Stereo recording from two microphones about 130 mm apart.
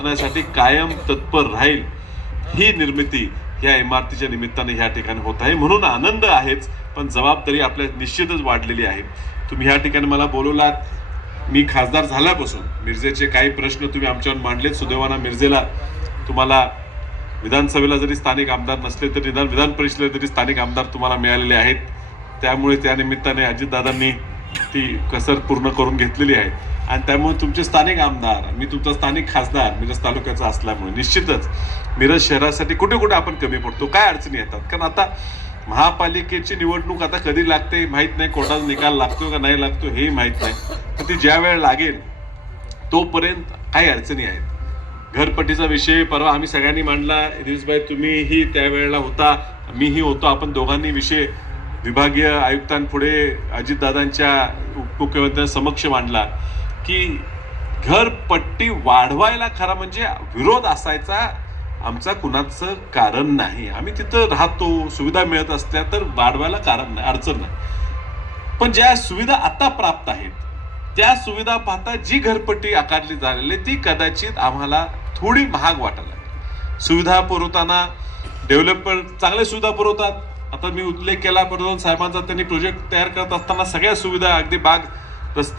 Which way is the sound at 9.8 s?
65° left (ahead or behind).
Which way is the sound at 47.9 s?
90° right.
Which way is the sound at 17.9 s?
20° left (ahead or behind).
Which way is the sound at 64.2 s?
20° left (ahead or behind).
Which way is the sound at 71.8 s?
20° left (ahead or behind).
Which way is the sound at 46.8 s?
65° right (ahead or behind).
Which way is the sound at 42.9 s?
25° left (ahead or behind).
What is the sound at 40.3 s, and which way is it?
A man's voice, 40° left (ahead or behind).